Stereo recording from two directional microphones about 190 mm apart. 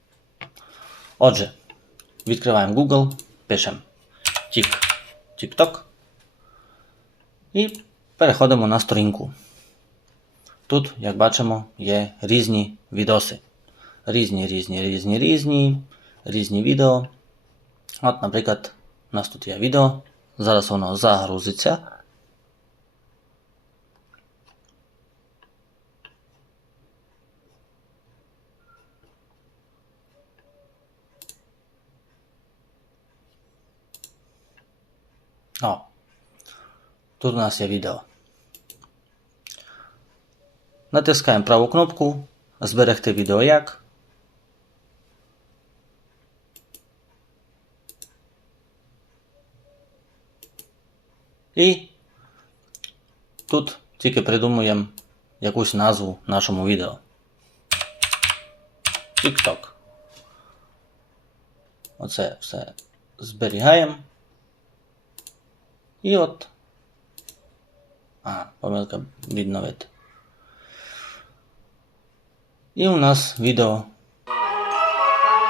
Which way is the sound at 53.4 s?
20° right (ahead or behind).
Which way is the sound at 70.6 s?
20° right (ahead or behind).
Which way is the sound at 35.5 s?
20° right (ahead or behind).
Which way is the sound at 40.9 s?
20° right (ahead or behind).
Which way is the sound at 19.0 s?
20° right (ahead or behind).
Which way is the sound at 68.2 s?
20° right (ahead or behind).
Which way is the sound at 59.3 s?
10° right (ahead or behind).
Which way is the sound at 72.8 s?
20° right (ahead or behind).